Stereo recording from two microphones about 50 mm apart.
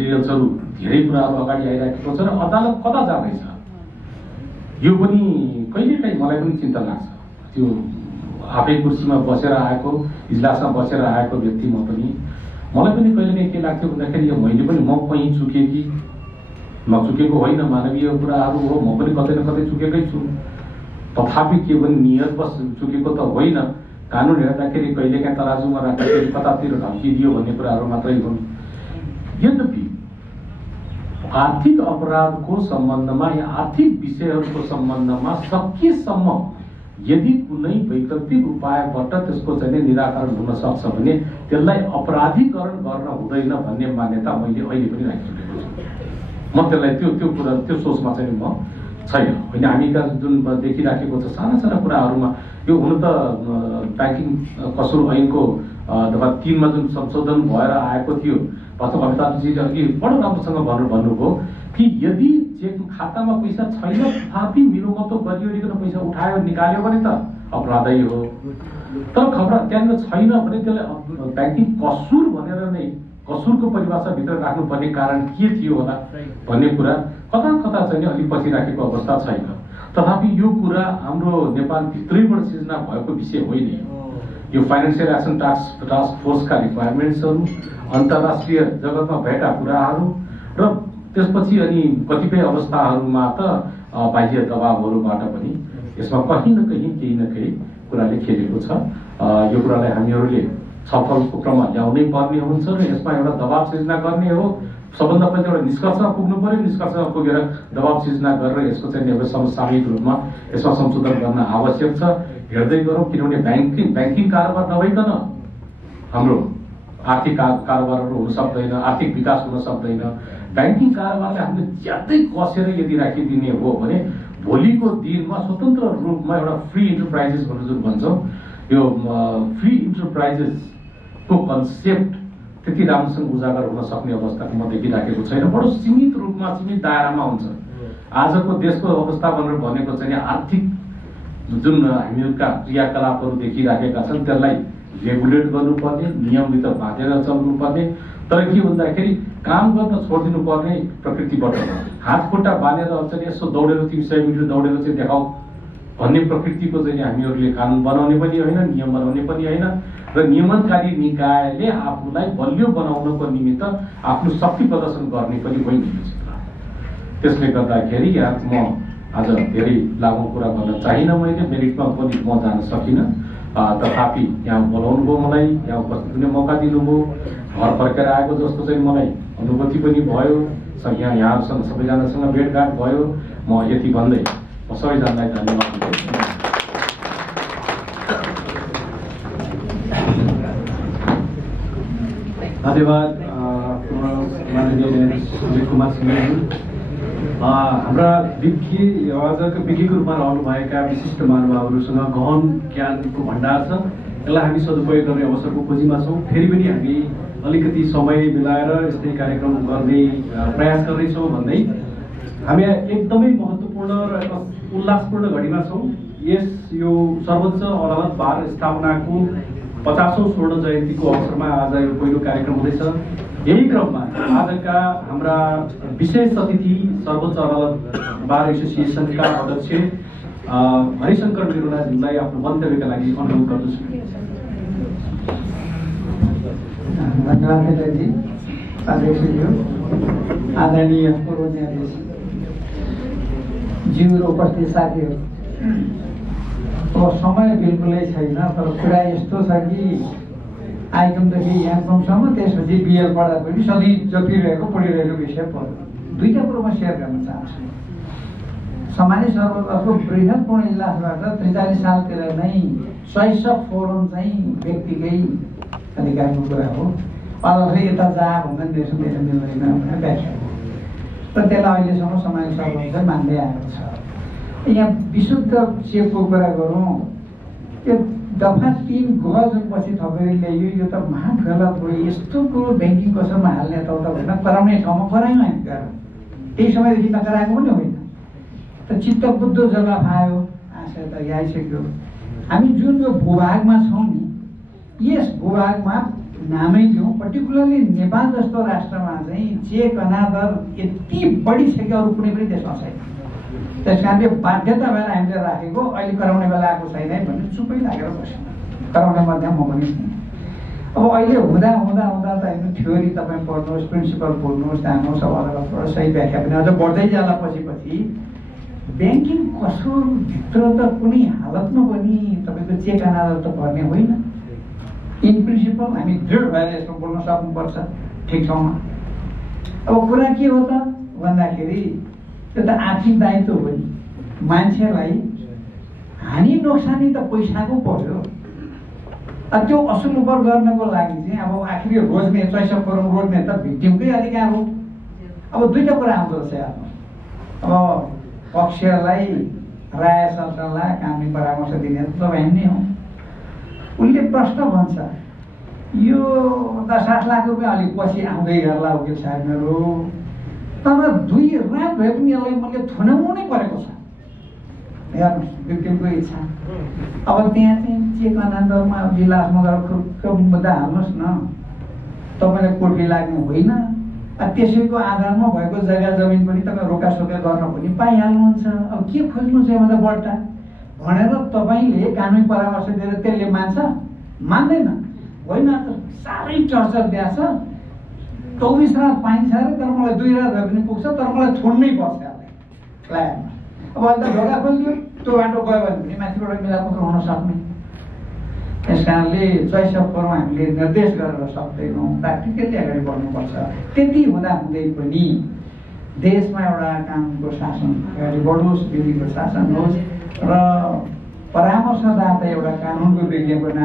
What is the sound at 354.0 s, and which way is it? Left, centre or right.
A man's voice, right.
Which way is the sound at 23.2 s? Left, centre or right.
Right.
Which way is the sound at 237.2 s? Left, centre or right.
Right.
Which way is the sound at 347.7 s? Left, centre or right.
Right.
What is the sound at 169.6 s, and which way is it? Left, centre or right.
A man's voice, right.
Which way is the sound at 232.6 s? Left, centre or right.
Right.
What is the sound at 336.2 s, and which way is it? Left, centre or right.
A man's voice, right.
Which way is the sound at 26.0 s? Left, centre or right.
Left.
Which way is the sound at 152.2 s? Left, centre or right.
Right.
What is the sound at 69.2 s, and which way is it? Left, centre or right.
A man's voice, right.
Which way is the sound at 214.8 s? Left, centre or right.
Right.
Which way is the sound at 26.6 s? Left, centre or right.
Right.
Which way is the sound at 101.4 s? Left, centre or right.
Right.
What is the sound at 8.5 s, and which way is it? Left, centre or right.
A man's voice, right.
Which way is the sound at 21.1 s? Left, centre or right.
Right.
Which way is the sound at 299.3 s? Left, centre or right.
Right.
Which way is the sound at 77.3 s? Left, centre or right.
Right.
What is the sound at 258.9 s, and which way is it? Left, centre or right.
A man's voice, right.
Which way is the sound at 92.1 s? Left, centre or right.
Right.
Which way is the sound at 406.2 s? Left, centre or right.
Right.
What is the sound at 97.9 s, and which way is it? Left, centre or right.
A man's voice, right.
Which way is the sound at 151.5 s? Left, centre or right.
Left.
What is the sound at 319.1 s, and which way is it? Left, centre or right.
A man's voice, right.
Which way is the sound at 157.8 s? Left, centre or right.
Right.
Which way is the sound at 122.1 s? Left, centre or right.
Right.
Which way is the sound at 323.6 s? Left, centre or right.
Right.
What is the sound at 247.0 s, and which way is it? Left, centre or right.
A man's voice, right.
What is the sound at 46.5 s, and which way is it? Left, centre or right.
A man's voice, right.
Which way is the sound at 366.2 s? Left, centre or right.
Left.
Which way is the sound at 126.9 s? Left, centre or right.
Right.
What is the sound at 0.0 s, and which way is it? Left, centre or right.
A man's voice, right.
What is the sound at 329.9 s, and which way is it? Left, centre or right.
A man's voice, right.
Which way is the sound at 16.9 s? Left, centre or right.
Right.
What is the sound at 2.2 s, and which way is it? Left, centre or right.
A man's voice, right.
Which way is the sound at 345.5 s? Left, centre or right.
Right.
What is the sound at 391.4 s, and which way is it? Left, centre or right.
A man's voice, right.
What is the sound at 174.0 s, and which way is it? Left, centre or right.
A man's voice, right.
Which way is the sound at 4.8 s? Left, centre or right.
Right.